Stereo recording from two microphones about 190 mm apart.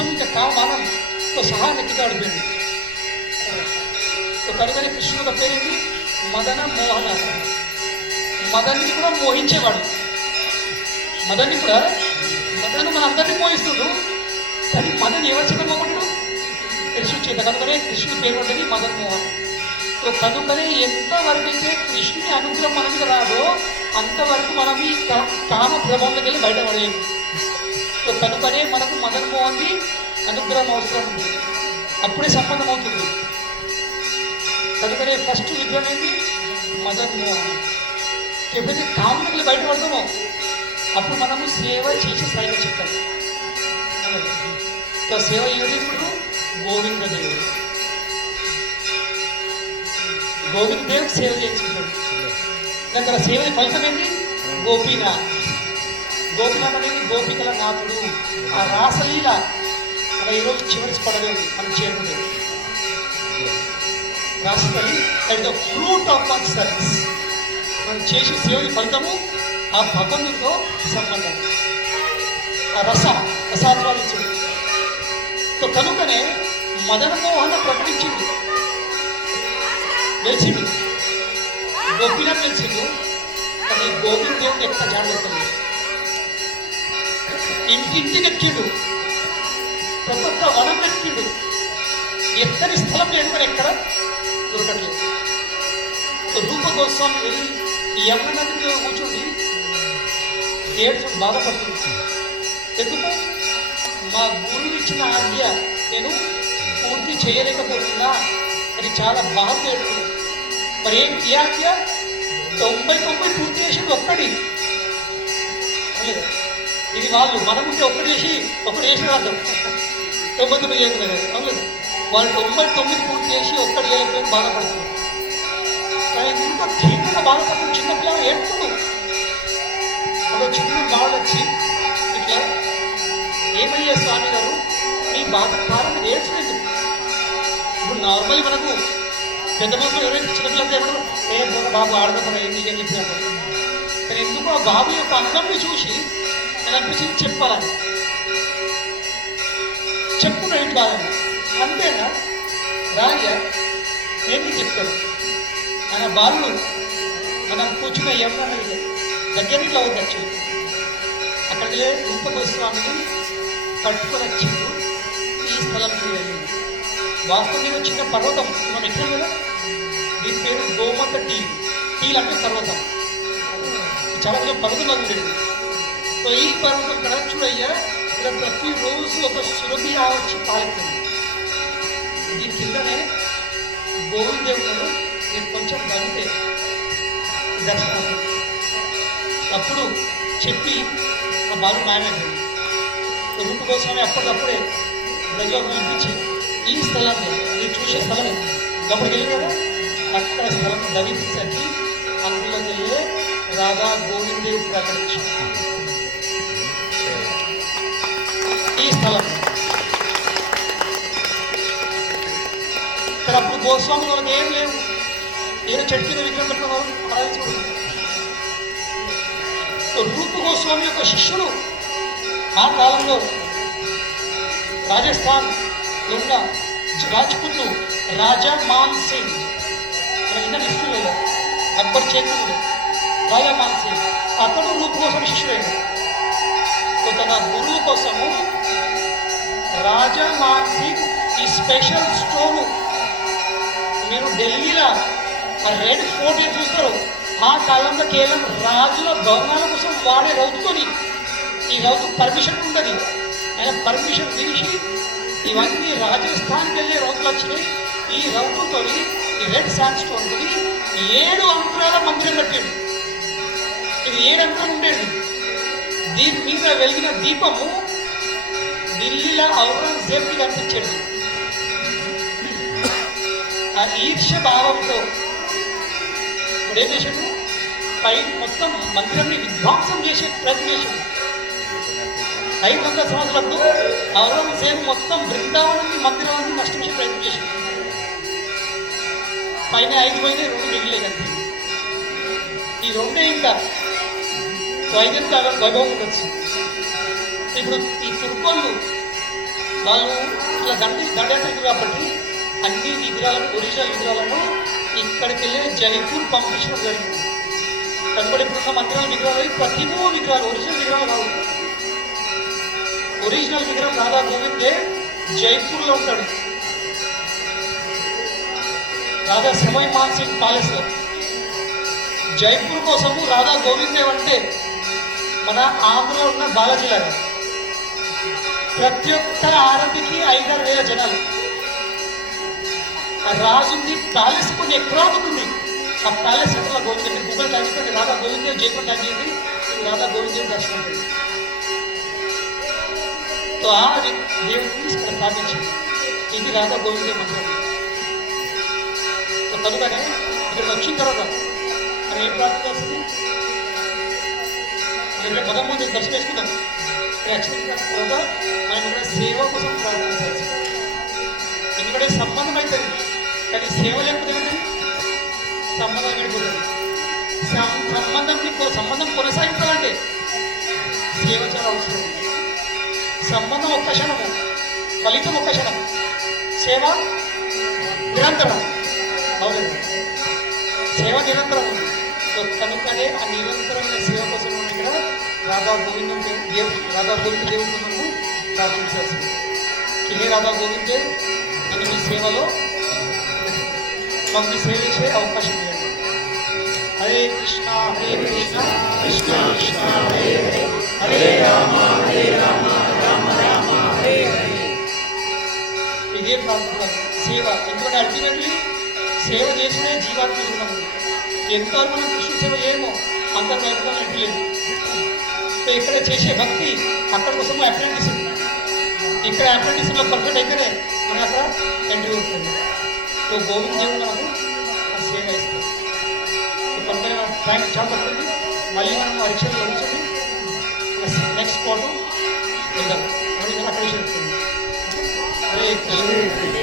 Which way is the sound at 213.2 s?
30° left (ahead or behind).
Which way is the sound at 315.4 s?
30° left (ahead or behind).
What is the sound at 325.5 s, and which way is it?
Speech, 30° left (ahead or behind).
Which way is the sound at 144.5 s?
30° left (ahead or behind).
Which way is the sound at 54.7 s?
30° left (ahead or behind).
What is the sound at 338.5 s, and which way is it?
Speech, 30° left (ahead or behind).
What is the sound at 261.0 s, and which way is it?
Speech, 30° left (ahead or behind).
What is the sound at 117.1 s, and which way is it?
Music, 30° left (ahead or behind).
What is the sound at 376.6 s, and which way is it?
Speech, 30° left (ahead or behind).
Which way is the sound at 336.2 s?
30° left (ahead or behind).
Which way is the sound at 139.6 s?
30° left (ahead or behind).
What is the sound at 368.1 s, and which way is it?
Music, 30° left (ahead or behind).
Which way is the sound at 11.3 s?
30° left (ahead or behind).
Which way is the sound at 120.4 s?
30° left (ahead or behind).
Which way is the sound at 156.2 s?
30° left (ahead or behind).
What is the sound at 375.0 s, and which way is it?
Music, 30° left (ahead or behind).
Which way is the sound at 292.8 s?
30° left (ahead or behind).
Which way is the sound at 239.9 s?
30° left (ahead or behind).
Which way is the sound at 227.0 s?
30° left (ahead or behind).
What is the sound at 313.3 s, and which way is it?
Speech, 30° left (ahead or behind).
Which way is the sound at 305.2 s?
30° left (ahead or behind).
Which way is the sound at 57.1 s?
30° left (ahead or behind).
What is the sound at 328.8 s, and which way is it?
Speech, 30° left (ahead or behind).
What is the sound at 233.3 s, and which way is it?
Speech, 30° left (ahead or behind).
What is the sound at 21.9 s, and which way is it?
Speech, 30° left (ahead or behind).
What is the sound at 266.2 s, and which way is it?
Speech, 30° left (ahead or behind).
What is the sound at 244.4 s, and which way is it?
Speech, 30° left (ahead or behind).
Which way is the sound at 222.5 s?
30° left (ahead or behind).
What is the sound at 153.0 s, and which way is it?
Speech, 30° left (ahead or behind).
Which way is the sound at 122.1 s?
30° left (ahead or behind).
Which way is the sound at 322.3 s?
30° left (ahead or behind).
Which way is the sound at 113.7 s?
30° left (ahead or behind).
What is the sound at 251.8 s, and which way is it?
Speech, 30° left (ahead or behind).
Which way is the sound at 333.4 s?
30° left (ahead or behind).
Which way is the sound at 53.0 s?
30° left (ahead or behind).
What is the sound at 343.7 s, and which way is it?
Speech, 30° left (ahead or behind).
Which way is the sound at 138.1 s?
30° left (ahead or behind).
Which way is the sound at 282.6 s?
30° left (ahead or behind).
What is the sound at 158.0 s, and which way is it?
Speech, 30° left (ahead or behind).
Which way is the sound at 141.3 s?
30° left (ahead or behind).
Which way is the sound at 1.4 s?
30° left (ahead or behind).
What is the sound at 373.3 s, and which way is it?
Music, 30° left (ahead or behind).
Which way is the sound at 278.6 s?
30° left (ahead or behind).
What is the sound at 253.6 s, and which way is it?
Speech, 30° left (ahead or behind).